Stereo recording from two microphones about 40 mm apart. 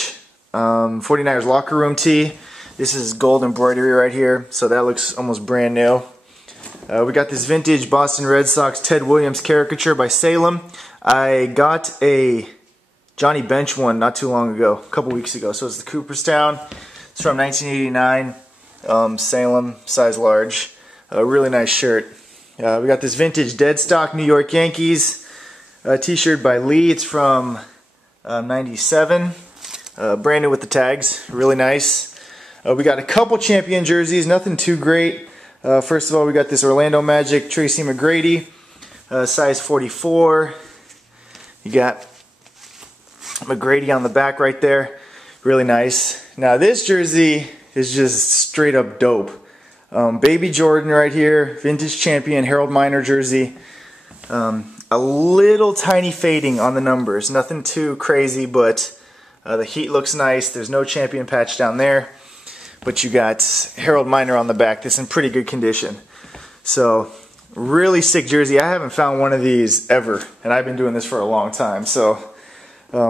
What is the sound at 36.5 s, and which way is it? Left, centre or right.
Speech, centre.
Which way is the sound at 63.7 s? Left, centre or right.
Centre.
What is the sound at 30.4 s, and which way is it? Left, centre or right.
Speech, centre.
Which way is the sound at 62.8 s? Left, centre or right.
Centre.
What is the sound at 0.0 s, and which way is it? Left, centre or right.
Speech, centre.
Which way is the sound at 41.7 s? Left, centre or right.
Right.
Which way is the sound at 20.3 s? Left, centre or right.
Centre.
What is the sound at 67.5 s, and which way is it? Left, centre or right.
Speech, centre.